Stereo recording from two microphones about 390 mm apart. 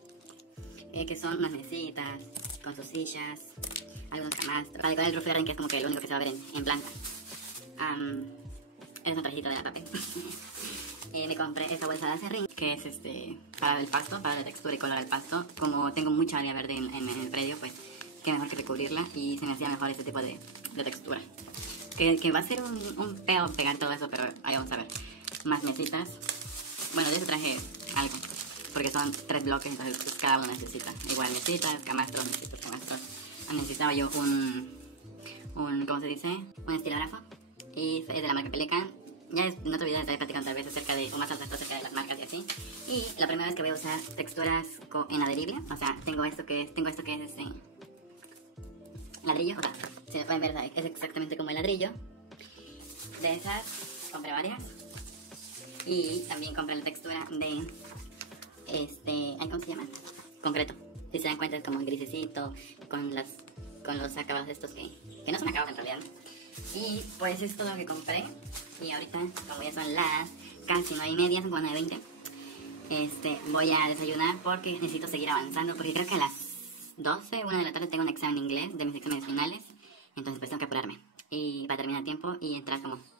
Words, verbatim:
eh, que son unas mesitas con sus sillas, algunos camastros. Para decorar el roofering, que es como que lo único que se va a ver en, en planta. Um, es un trajito de la papel. eh, me compré esta bolsa de acerrín, que es este para el pasto, para la textura y color del pasto. Como tengo mucha área verde en, en, en el predio, pues qué mejor que recubrirla, y se me hacía mejor este tipo de, de textura. Que, que va a ser un, un peo pegar todo eso, pero ahí vamos a ver. Más mesitas. Bueno, de eso traje algo, porque son tres bloques, entonces pues, cada uno necesita igual mesitas, camastros, mesitas, camastros. Necesitaba yo un, un, ¿cómo se dice? Un estilógrafo, y es de la marca Pelican. Ya es, en otro video estaré platicando tal vez acerca de, o más al rato acerca de las marcas y así. Y la primera vez que voy a usar texturas en adherible, o sea, tengo esto que es, tengo esto que es este ladrillo, o sea, si me pueden ver, es exactamente como el ladrillo. De esas compré varias. Y también compré la textura de este, ¿cómo se llama? Concreto. Si se dan cuenta es como el grisecito, con las con los acabados estos que, que no son acabados en realidad. Y pues es todo lo que compré. Y ahorita, como ya son las casi nueve y media, son como nueve veinte, este, voy a desayunar porque necesito seguir avanzando, porque creo que a las doce, una de la tarde tengo un examen de inglés de mis exámenes finales. Entonces pues tengo que apurarme y para terminar a tiempo y entrar como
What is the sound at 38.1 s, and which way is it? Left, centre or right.
Speech, left.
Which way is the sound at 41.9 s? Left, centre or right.
Left.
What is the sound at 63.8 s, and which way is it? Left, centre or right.
A woman's voice, left.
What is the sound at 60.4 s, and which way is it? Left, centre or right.
Speech, left.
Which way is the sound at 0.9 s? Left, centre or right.
Left.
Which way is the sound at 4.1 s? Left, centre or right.
Left.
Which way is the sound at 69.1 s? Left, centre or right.
Left.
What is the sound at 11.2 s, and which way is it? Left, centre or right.
Speech, left.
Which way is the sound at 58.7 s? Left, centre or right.
Left.